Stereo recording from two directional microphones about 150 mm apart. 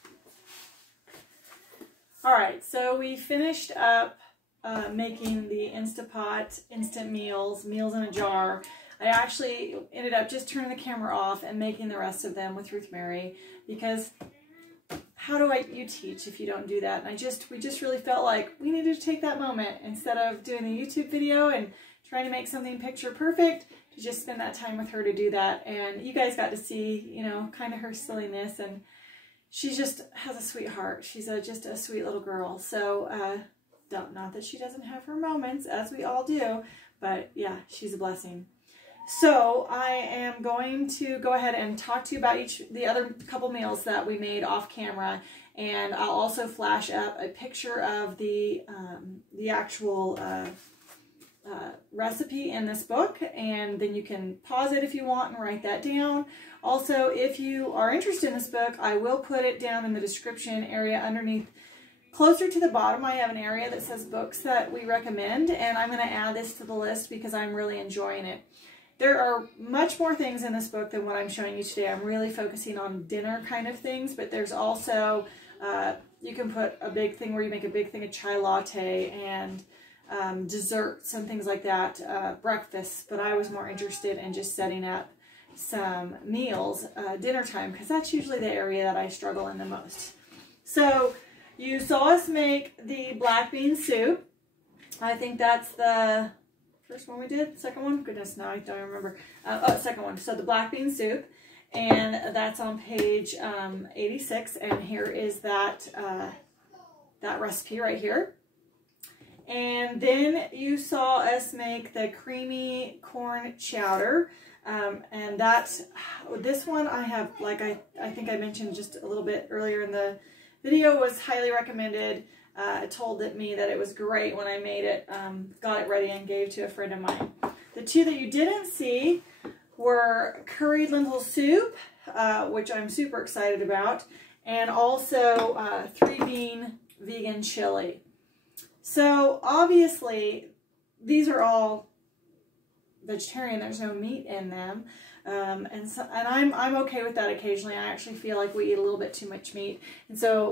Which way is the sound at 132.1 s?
20° left (ahead or behind).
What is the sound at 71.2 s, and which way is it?
Speech, 20° left (ahead or behind).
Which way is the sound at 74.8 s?
20° left (ahead or behind).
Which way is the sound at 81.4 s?
20° left (ahead or behind).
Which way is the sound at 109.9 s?
15° left (ahead or behind).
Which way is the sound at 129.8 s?
15° left (ahead or behind).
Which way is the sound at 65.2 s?
20° left (ahead or behind).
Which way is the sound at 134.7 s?
5° left (ahead or behind).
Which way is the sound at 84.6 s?
20° left (ahead or behind).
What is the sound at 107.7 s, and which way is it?
Speech, 20° left (ahead or behind).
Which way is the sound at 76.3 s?
20° left (ahead or behind).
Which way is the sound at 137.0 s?
20° left (ahead or behind).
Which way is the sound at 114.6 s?
20° left (ahead or behind).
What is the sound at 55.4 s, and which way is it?
Speech, 20° left (ahead or behind).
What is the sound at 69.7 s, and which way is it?
Speech, 20° left (ahead or behind).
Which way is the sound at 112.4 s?
20° left (ahead or behind).